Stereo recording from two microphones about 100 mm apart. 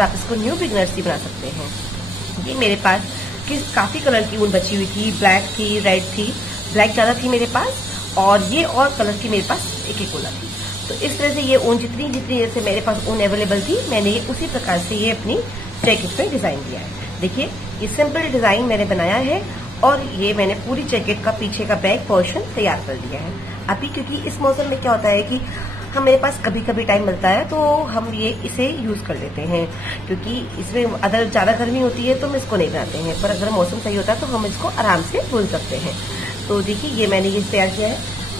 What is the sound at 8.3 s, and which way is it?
Speech, 15° left (ahead or behind).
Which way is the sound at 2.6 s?
5° left (ahead or behind).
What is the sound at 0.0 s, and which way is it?
Speech, 5° left (ahead or behind).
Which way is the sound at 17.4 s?
15° left (ahead or behind).